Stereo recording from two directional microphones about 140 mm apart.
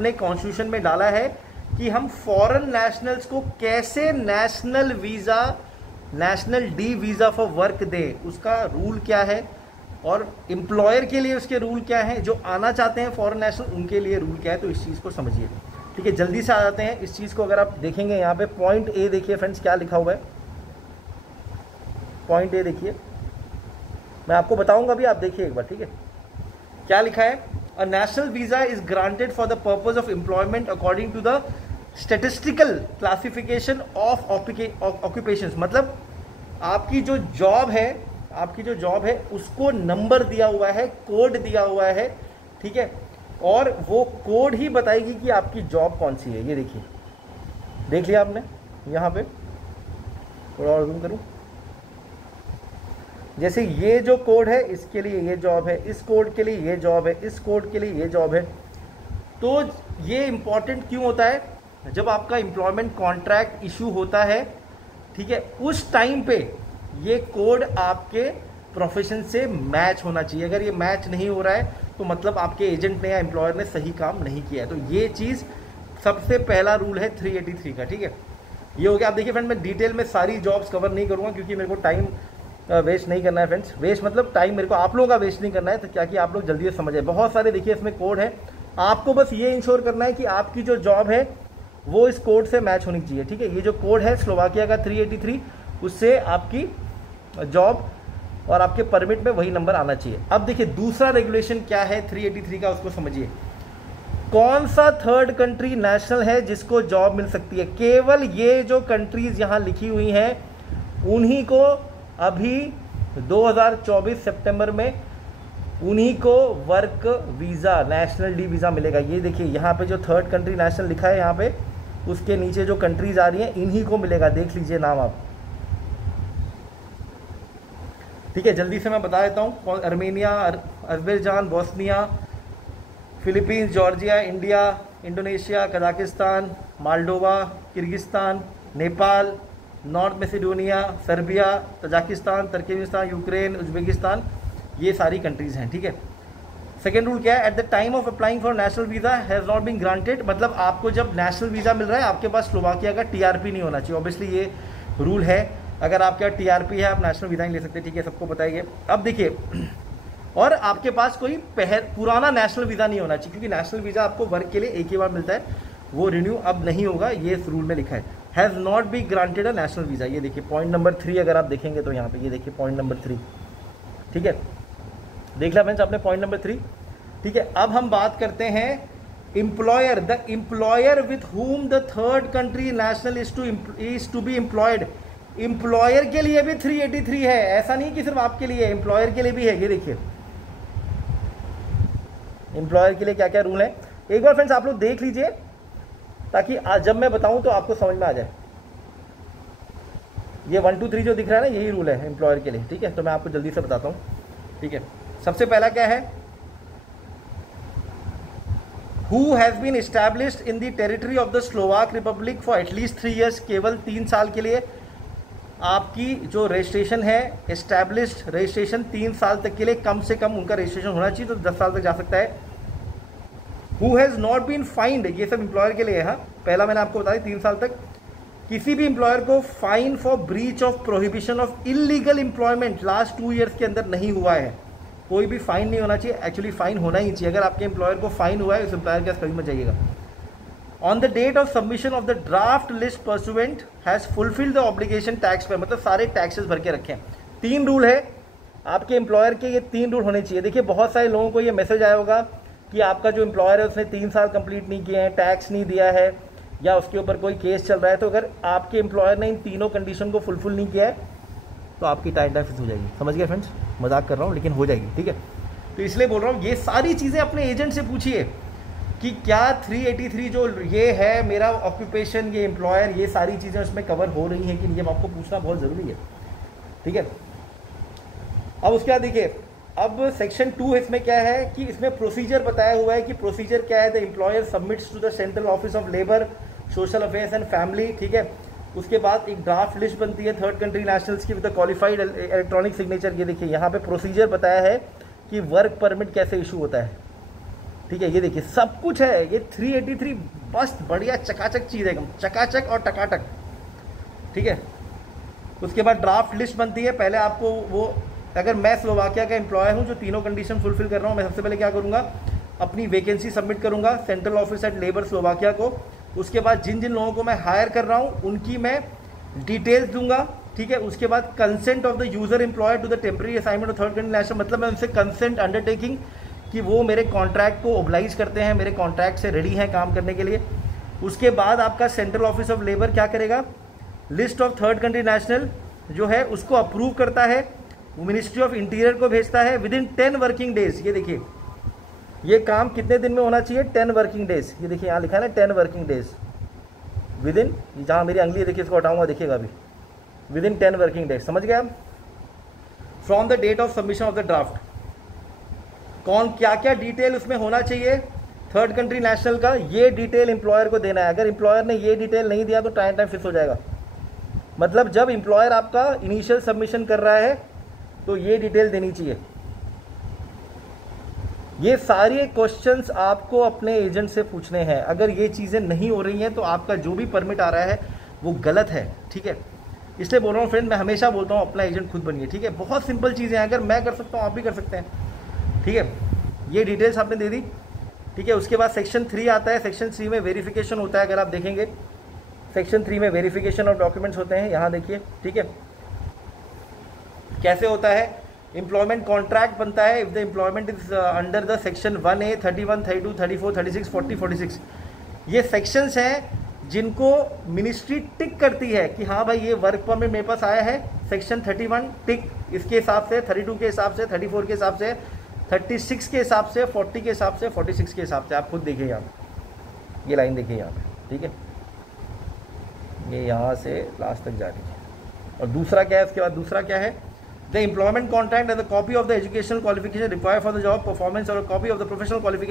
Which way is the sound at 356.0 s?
5° left (ahead or behind).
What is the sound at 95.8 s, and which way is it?
Speech, centre (ahead or behind).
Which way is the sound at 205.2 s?
5° left (ahead or behind).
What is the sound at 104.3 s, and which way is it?
Speech, 15° right (ahead or behind).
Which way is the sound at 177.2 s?
15° right (ahead or behind).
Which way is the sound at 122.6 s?
5° right (ahead or behind).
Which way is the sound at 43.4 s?
10° right (ahead or behind).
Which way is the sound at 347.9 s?
Centre (ahead or behind).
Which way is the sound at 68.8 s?
15° right (ahead or behind).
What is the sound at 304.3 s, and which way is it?
Speech, 5° left (ahead or behind).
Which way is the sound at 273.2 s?
15° right (ahead or behind).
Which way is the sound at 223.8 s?
10° left (ahead or behind).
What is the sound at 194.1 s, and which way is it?
Speech, 20° right (ahead or behind).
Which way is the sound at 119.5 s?
5° right (ahead or behind).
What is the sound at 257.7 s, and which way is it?
A man's voice, 10° right (ahead or behind).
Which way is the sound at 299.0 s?
20° right (ahead or behind).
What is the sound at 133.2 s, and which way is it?
A man's voice, 5° left (ahead or behind).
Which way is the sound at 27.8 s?
5° left (ahead or behind).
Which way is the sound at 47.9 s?
5° right (ahead or behind).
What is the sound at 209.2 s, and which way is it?
Speech, 5° left (ahead or behind).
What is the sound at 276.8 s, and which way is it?
Speech, 15° right (ahead or behind).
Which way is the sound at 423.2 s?
10° right (ahead or behind).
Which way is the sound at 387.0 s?
Centre (ahead or behind).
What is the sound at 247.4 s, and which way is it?
A man's voice, 15° right (ahead or behind).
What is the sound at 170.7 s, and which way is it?
Speech, 15° right (ahead or behind).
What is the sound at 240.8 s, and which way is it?
A man's voice, 10° left (ahead or behind).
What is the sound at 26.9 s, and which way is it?
A man's voice, 10° right (ahead or behind).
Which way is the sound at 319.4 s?
5° left (ahead or behind).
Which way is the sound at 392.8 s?
10° right (ahead or behind).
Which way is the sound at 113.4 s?
20° right (ahead or behind).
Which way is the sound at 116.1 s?
25° right (ahead or behind).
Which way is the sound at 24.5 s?
5° right (ahead or behind).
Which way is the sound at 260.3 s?
15° right (ahead or behind).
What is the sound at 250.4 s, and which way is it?
A man's voice, 5° right (ahead or behind).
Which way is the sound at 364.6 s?
5° right (ahead or behind).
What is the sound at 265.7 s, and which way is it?
A man's voice, centre (ahead or behind).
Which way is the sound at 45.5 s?
20° right (ahead or behind).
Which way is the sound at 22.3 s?
5° right (ahead or behind).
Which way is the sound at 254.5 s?
45° right (ahead or behind).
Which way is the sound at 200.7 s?
10° right (ahead or behind).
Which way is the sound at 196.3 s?
15° right (ahead or behind).